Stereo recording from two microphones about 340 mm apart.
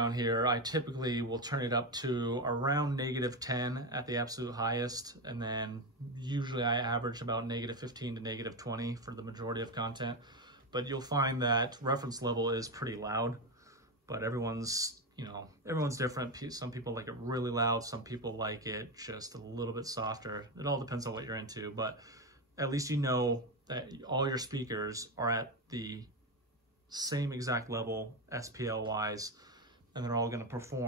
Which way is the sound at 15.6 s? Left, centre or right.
Centre.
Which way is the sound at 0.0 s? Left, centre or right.
Centre.